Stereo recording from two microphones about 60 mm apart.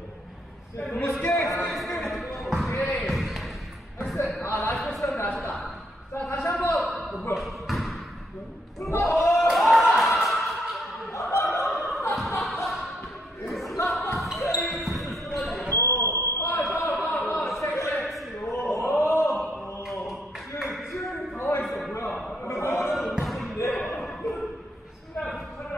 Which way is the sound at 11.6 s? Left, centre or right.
Centre.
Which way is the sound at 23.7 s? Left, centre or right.
Centre.